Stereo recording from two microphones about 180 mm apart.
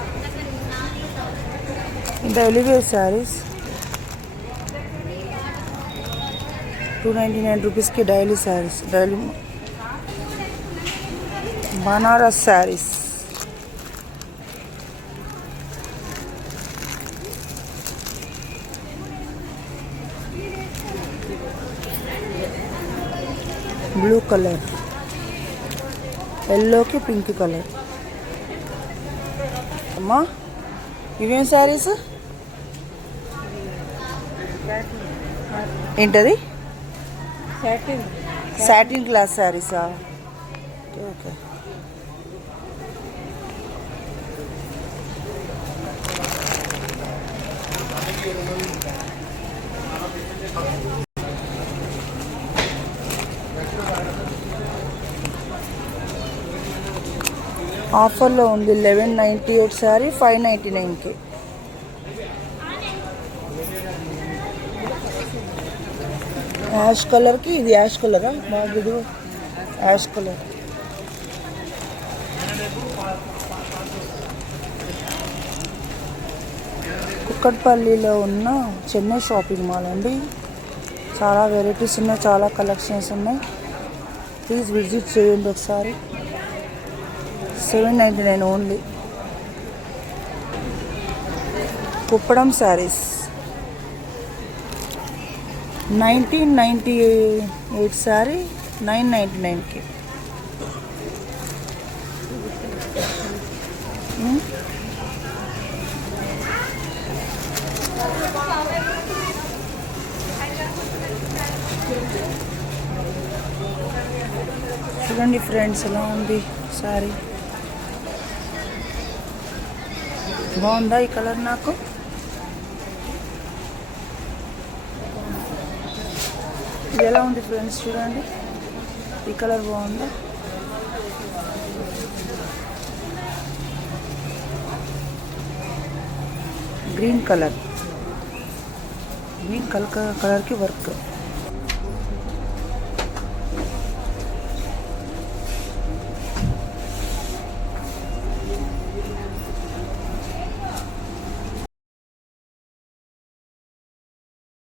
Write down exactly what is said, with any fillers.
Daily wear saris two ninety nine రూపీస్కి daily saris. Daily Banaras saris blue colour, ఎల్లోకి pink colour. అమ్మా ఇవేం శారీస్ ఏంటది? Satin satin class శారీసా? ఓకే. ఆఫర్లో ఉంది eleven ninety eight sari five ninety నైన్కి. యాష్ కలర్కి ఇది యాష్ కలరా? బాగా ఇది యాష్ కలర్. కుక్కట్పల్లిలో ఉన్న చెన్నై షాపింగ్ మాల్ అండి. చాలా వెరైటీస్ ఉన్నాయి, చాలా కలెక్షన్స్ ఉన్నాయి. ప్లీజ్ విజిట్ చేయండి ఒకసారి. Seven ninety nine only. Kuppadam saris nineteen ninety eight sari nine ninety నైన్కి. చూడండి ఫ్రెండ్స్ ఎలా ఉంది శారీ. బాగుందా ఈ కలర్? నాకు ఇది ఎలా ఉంది ఫ్రెండ్స్? చూడండి ఈ కలర్ బాగుందా? గ్రీన్ కలర్, గ్రీన్ కలర్ కలర్కి వర్క్.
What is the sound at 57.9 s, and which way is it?
Speech, 20° right (ahead or behind).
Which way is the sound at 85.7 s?
25° right (ahead or behind).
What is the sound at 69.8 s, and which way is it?
Speech, 25° right (ahead or behind).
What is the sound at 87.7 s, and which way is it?
Speech, 20° right (ahead or behind).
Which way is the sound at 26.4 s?
20° right (ahead or behind).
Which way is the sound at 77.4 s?
20° right (ahead or behind).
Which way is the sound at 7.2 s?
10° right (ahead or behind).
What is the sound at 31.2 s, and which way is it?
A woman's voice, 30° right (ahead or behind).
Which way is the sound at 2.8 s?
10° right (ahead or behind).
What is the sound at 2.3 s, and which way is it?
Speech, 20° right (ahead or behind).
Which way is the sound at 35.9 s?
30° right (ahead or behind).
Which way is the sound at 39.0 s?
30° right (ahead or behind).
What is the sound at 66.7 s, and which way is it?
Speech, 20° right (ahead or behind).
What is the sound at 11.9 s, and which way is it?
Speech, 10° right (ahead or behind).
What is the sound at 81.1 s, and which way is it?
Speech, 20° right (ahead or behind).